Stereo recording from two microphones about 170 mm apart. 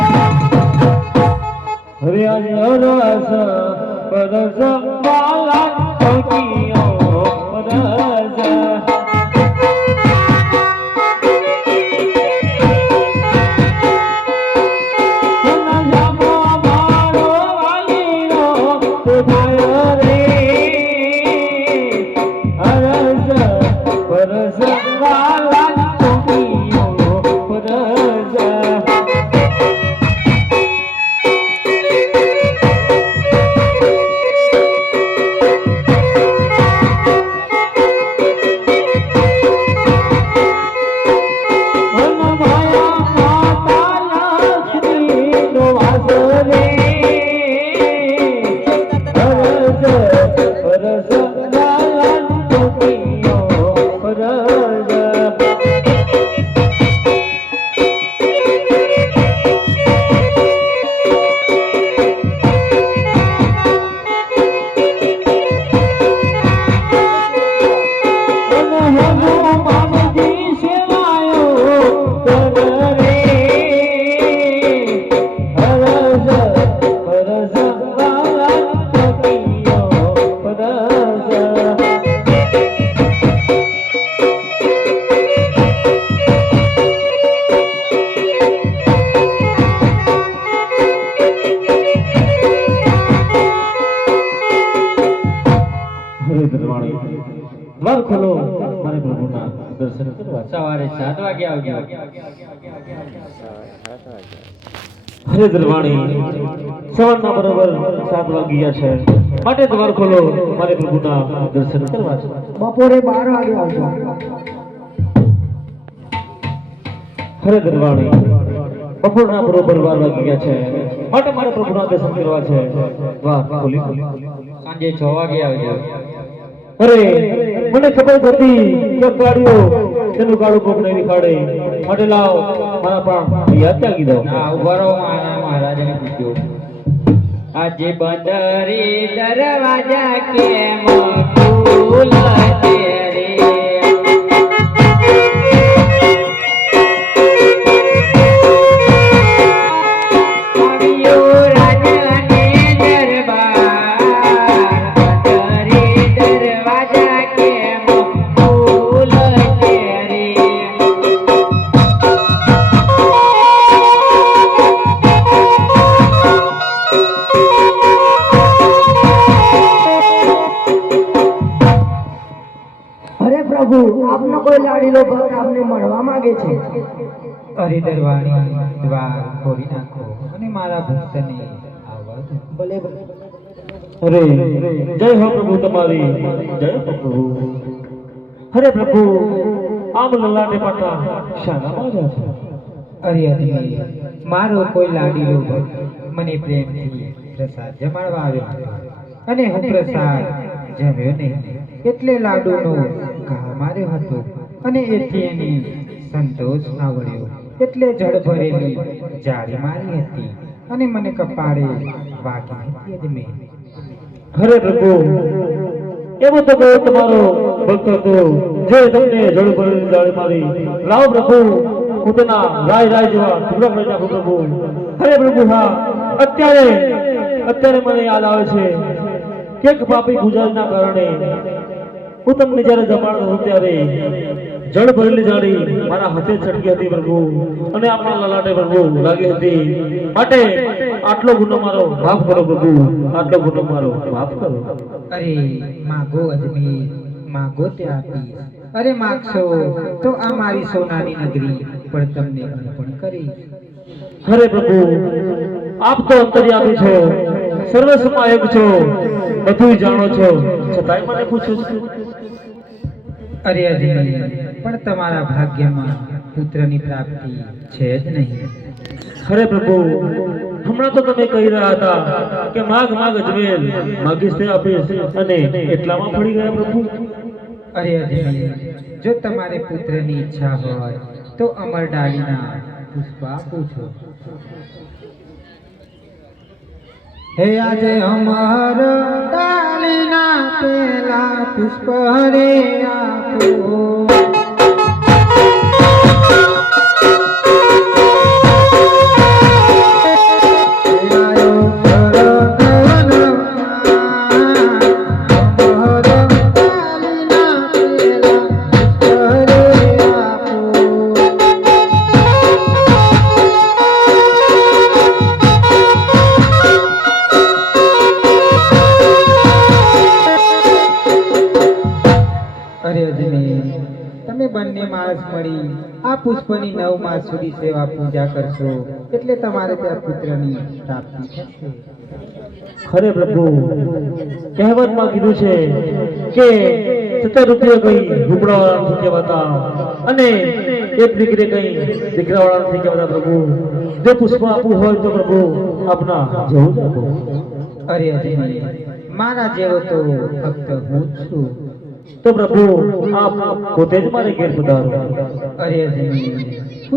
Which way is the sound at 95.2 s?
10° left (ahead or behind).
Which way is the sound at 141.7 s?
10° left (ahead or behind).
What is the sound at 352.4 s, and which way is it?
A man's voice, 20° left (ahead or behind).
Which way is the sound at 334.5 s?
20° left (ahead or behind).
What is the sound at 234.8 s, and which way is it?
A man's voice, 10° left (ahead or behind).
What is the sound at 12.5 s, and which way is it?
Music, 10° left (ahead or behind).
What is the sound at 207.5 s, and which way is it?
A man's voice, 15° left (ahead or behind).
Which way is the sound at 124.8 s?
15° left (ahead or behind).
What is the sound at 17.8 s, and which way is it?
Music, 10° left (ahead or behind).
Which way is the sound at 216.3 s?
10° left (ahead or behind).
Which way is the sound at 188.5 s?
10° left (ahead or behind).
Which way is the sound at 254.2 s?
10° left (ahead or behind).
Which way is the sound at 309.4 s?
25° left (ahead or behind).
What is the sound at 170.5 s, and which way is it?
Music, 15° left (ahead or behind).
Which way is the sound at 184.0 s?
10° left (ahead or behind).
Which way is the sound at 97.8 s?
10° left (ahead or behind).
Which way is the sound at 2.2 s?
10° left (ahead or behind).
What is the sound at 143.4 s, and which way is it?
Music, 10° left (ahead or behind).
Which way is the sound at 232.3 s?
10° left (ahead or behind).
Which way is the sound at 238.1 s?
15° left (ahead or behind).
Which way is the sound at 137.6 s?
15° left (ahead or behind).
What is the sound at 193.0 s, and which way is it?
A man's voice, 15° left (ahead or behind).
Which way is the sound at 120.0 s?
10° left (ahead or behind).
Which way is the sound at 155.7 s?
10° left (ahead or behind).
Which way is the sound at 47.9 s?
10° left (ahead or behind).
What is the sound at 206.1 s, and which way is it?
A man's voice, 50° right (ahead or behind).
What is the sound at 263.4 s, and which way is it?
A man's voice, 10° left (ahead or behind).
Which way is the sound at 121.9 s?
15° left (ahead or behind).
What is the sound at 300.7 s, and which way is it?
Music, 15° left (ahead or behind).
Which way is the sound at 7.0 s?
10° left (ahead or behind).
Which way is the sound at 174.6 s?
10° left (ahead or behind).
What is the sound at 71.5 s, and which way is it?
Music, 10° left (ahead or behind).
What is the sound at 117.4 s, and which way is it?
A man's voice, 15° left (ahead or behind).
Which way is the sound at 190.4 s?
10° left (ahead or behind).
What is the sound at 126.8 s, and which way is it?
A man's voice, 15° left (ahead or behind).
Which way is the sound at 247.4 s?
15° left (ahead or behind).